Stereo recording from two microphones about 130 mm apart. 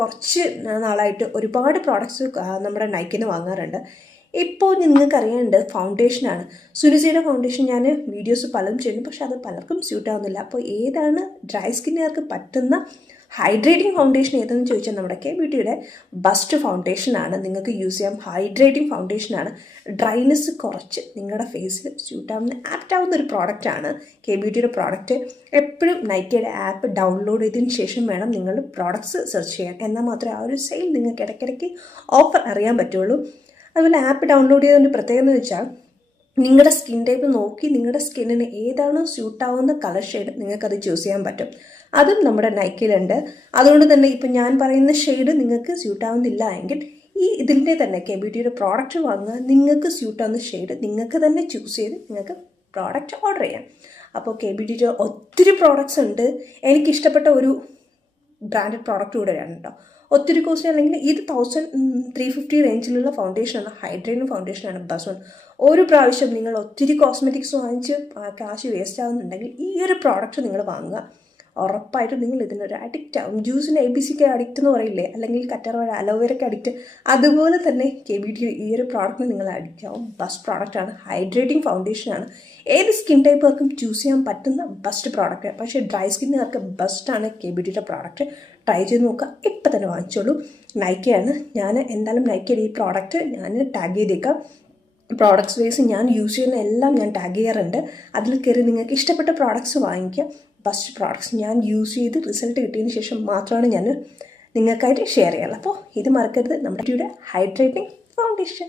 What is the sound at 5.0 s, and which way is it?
A woman's voice, 20° right (ahead or behind).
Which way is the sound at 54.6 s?
30° right (ahead or behind).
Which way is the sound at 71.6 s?
30° right (ahead or behind).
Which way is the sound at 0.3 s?
20° right (ahead or behind).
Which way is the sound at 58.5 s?
30° right (ahead or behind).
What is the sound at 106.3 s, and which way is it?
A woman's voice, 30° right (ahead or behind).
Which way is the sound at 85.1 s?
30° right (ahead or behind).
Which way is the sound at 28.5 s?
20° right (ahead or behind).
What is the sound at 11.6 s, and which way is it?
A woman's voice, 25° right (ahead or behind).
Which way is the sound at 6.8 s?
25° right (ahead or behind).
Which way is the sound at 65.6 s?
25° right (ahead or behind).